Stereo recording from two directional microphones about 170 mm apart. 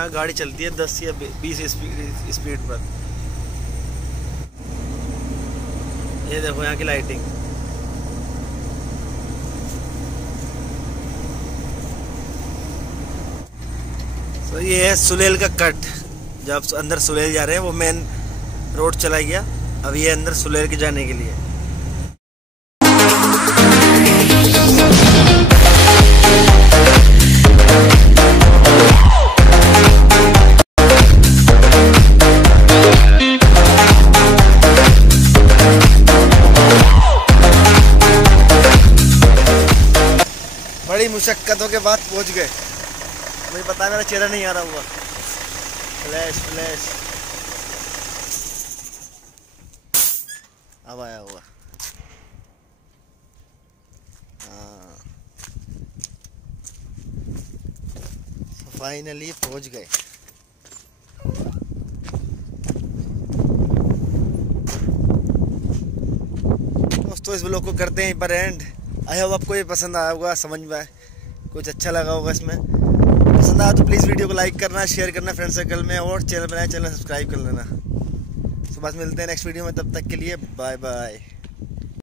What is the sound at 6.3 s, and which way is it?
Speech, centre (ahead or behind).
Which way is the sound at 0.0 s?
10° left (ahead or behind).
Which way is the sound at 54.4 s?
5° left (ahead or behind).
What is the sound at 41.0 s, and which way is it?
Speech, 5° left (ahead or behind).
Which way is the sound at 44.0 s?
5° left (ahead or behind).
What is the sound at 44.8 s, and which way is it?
Vehicle, 15° left (ahead or behind).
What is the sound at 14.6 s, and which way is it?
Speech, centre (ahead or behind).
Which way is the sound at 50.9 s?
Centre (ahead or behind).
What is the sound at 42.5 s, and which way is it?
Vehicle, 20° left (ahead or behind).